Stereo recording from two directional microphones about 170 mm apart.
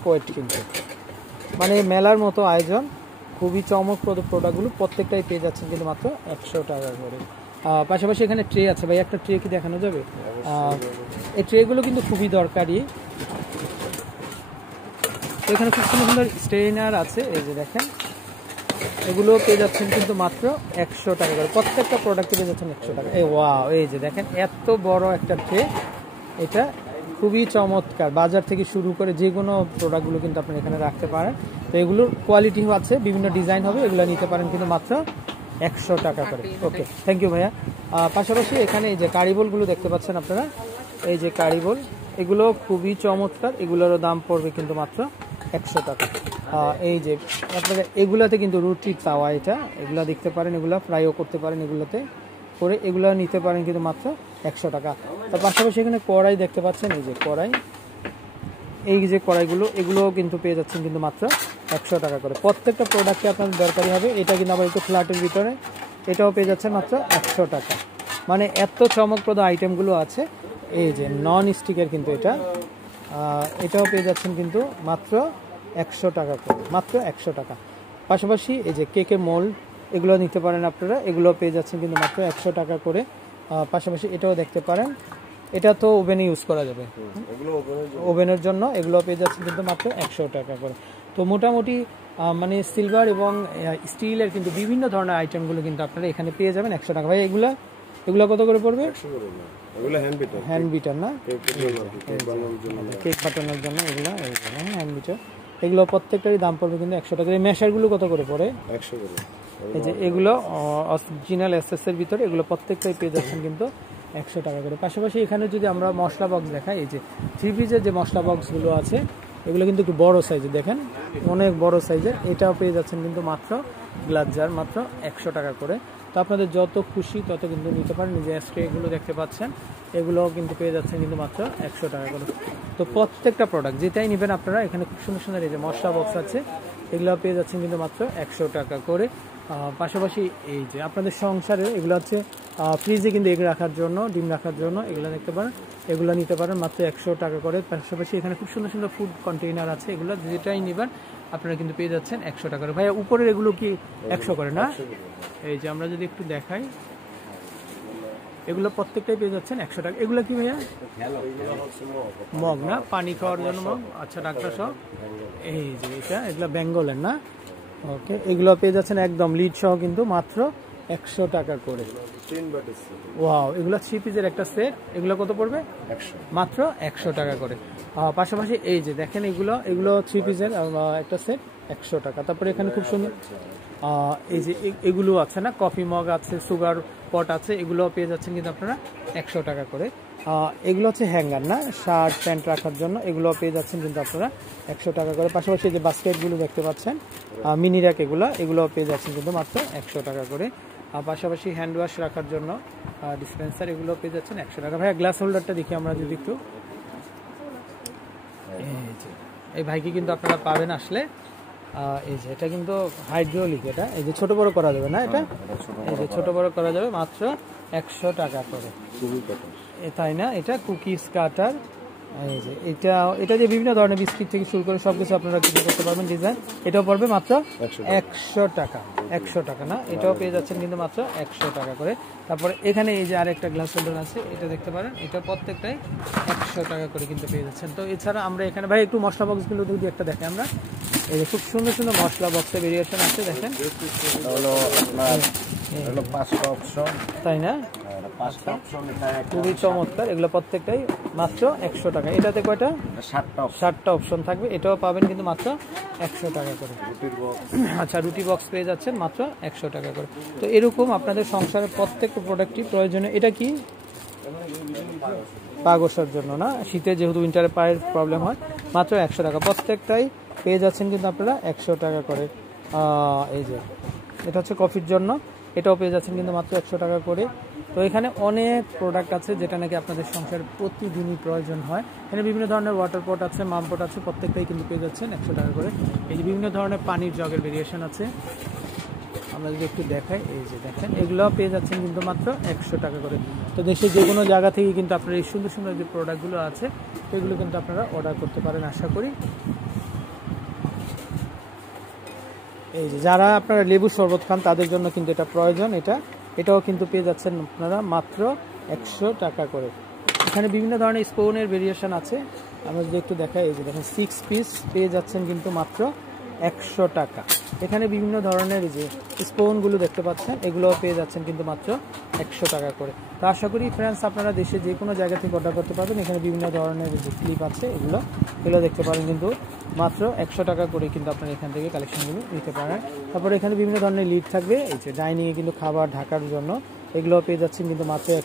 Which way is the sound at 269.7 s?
20° right (ahead or behind).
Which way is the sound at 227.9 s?
20° right (ahead or behind).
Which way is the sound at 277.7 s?
10° right (ahead or behind).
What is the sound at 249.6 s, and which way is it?
Speech, 10° right (ahead or behind).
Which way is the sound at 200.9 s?
5° right (ahead or behind).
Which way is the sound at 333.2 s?
20° right (ahead or behind).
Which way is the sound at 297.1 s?
25° right (ahead or behind).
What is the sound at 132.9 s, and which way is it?
Speech, 25° right (ahead or behind).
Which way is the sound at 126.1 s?
35° right (ahead or behind).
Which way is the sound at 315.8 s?
15° right (ahead or behind).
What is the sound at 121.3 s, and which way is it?
Speech, 20° right (ahead or behind).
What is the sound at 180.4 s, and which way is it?
Speech, 30° right (ahead or behind).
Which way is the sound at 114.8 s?
35° right (ahead or behind).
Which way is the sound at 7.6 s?
30° right (ahead or behind).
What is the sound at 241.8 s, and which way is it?
Speech, 10° right (ahead or behind).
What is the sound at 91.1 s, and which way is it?
Speech, 40° right (ahead or behind).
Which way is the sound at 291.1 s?
10° right (ahead or behind).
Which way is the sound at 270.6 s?
20° right (ahead or behind).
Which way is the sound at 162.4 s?
15° right (ahead or behind).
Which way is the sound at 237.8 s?
Centre (ahead or behind).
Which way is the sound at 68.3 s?
20° right (ahead or behind).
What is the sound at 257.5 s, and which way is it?
Speech, 10° right (ahead or behind).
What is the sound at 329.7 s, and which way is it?
Speech, 15° right (ahead or behind).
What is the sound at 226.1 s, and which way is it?
Speech, 15° right (ahead or behind).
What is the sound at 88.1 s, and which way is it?
Speech, 20° right (ahead or behind).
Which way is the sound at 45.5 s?
15° right (ahead or behind).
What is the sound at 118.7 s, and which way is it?
Speech, 35° right (ahead or behind).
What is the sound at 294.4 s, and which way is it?
Speech, 10° right (ahead or behind).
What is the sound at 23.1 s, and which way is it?
Speech, 30° right (ahead or behind).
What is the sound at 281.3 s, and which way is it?
Speech, 15° right (ahead or behind).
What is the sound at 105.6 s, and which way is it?
Speech, 25° right (ahead or behind).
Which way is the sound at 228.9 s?
10° right (ahead or behind).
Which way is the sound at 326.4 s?
20° right (ahead or behind).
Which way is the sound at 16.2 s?
5° right (ahead or behind).